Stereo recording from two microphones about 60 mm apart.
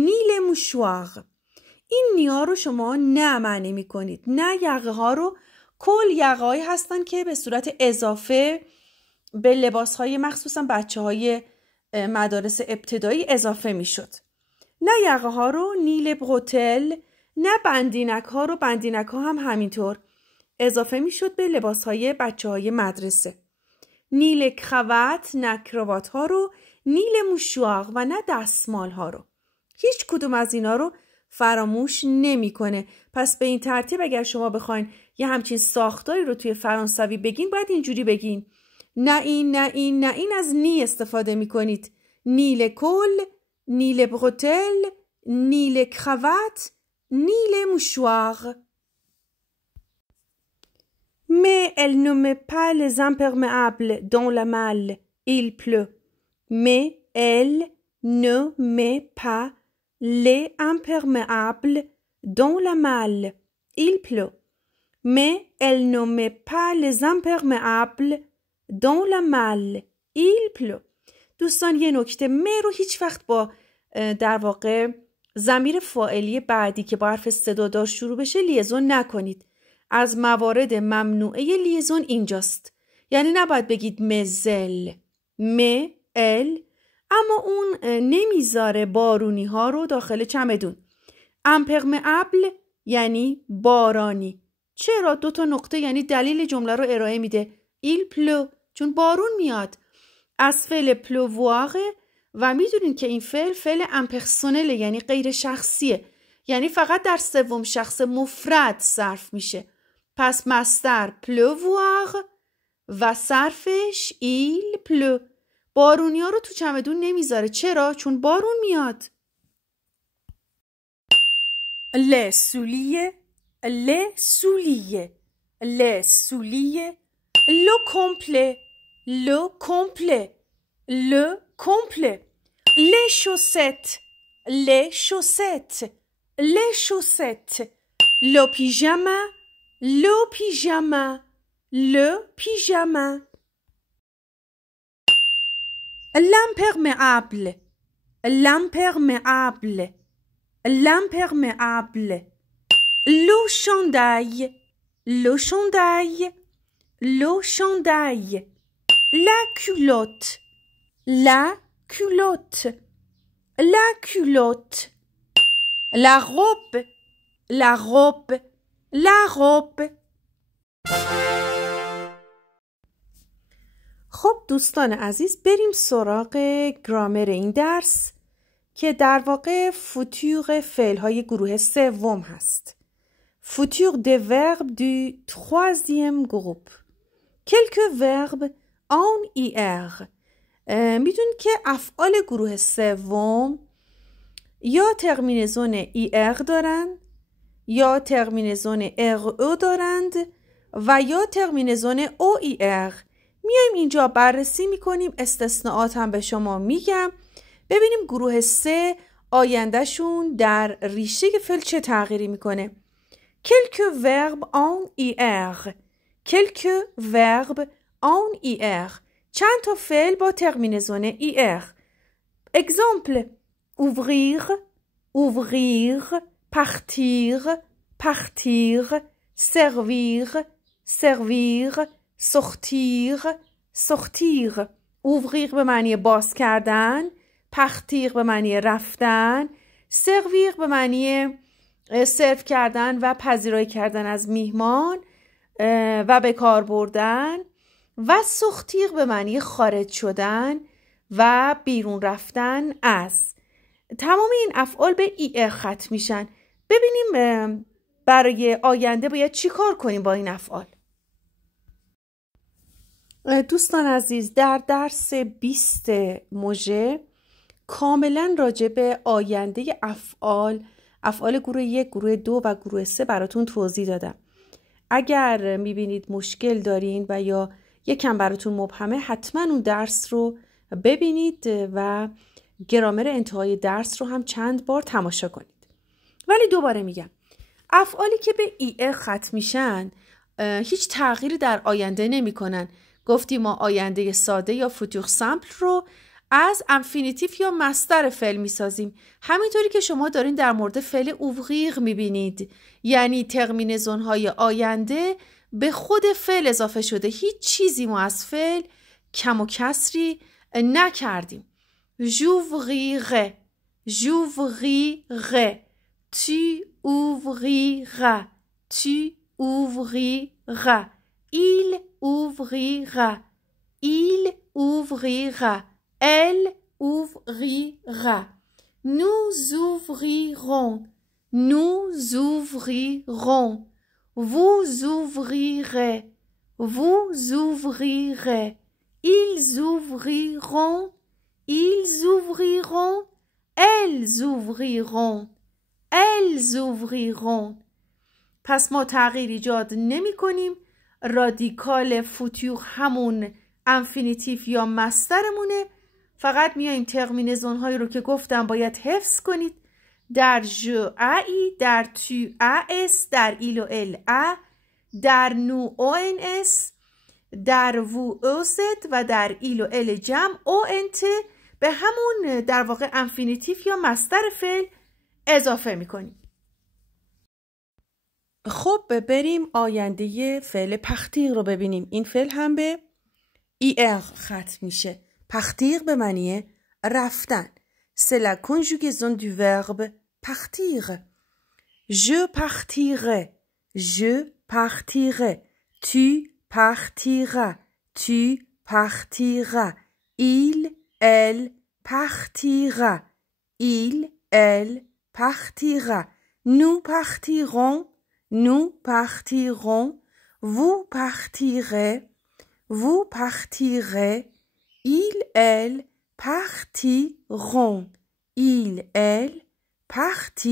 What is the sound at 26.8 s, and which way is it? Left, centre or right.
A woman's voice, left.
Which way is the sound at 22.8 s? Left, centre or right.
Left.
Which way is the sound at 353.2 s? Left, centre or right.
Left.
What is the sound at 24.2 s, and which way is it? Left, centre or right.
A woman's voice, left.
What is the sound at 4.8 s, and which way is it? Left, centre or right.
Speech, centre.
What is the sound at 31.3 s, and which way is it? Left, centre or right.
A woman's voice, left.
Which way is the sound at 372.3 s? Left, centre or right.
Left.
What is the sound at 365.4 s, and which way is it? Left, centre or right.
Speech, left.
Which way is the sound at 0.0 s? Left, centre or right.
Left.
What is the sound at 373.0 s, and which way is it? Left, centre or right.
Speech, left.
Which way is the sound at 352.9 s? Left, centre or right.
Centre.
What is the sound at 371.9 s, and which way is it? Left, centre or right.
Speech, left.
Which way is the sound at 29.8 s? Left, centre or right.
Left.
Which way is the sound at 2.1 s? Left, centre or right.
Left.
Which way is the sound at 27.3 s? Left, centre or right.
Centre.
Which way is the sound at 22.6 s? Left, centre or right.
Left.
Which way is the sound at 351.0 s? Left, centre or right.
Left.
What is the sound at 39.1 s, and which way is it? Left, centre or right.
A woman's voice, left.